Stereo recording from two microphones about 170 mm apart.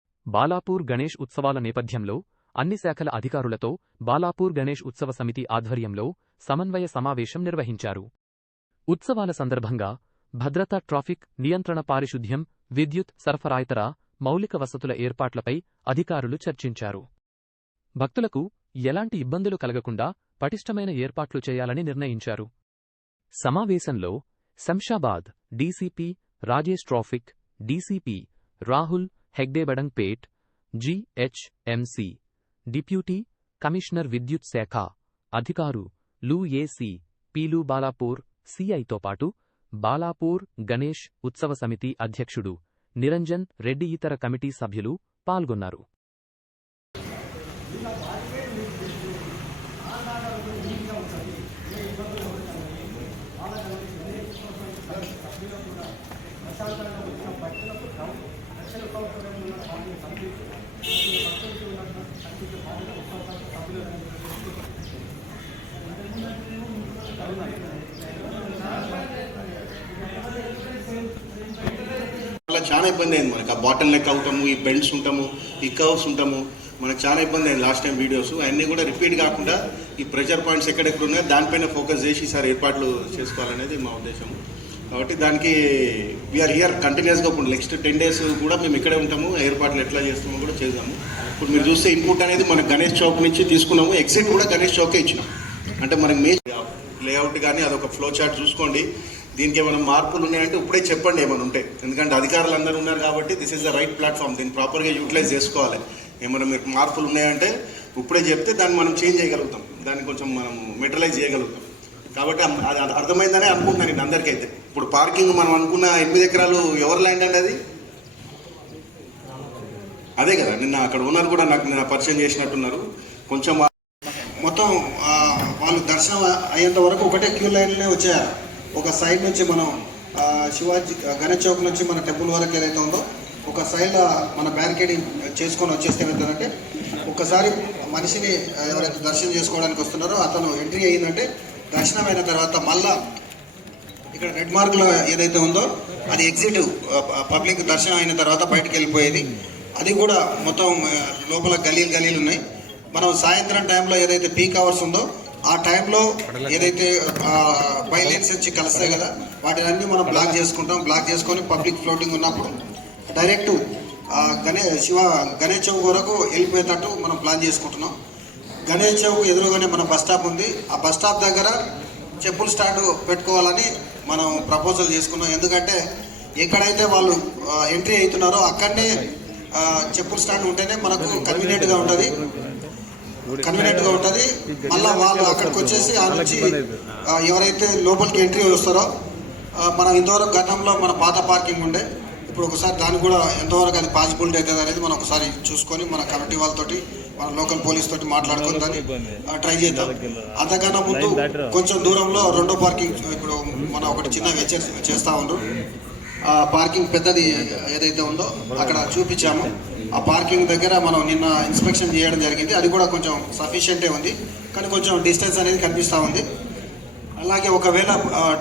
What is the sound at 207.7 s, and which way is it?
A man's voice, 50° right (ahead or behind).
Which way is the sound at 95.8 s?
45° right (ahead or behind).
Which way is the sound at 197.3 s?
50° right (ahead or behind).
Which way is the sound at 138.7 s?
60° right (ahead or behind).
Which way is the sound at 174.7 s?
50° right (ahead or behind).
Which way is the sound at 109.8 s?
50° right (ahead or behind).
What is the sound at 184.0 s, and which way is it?
A man's voice, 55° right (ahead or behind).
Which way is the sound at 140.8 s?
65° right (ahead or behind).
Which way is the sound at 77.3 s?
55° right (ahead or behind).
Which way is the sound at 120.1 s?
45° right (ahead or behind).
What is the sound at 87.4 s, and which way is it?
A man's voice, 45° right (ahead or behind).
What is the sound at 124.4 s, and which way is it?
A man's voice, 65° right (ahead or behind).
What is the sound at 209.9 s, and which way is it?
A man's voice, 50° right (ahead or behind).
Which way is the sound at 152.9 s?
60° right (ahead or behind).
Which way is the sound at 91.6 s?
50° right (ahead or behind).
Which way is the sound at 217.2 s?
55° right (ahead or behind).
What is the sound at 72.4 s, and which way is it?
A man's voice, 55° right (ahead or behind).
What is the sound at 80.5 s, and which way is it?
A man's voice, 45° right (ahead or behind).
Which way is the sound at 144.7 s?
55° right (ahead or behind).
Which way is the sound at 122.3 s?
45° right (ahead or behind).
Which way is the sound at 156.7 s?
55° right (ahead or behind).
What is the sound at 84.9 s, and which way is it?
A man's voice, 45° right (ahead or behind).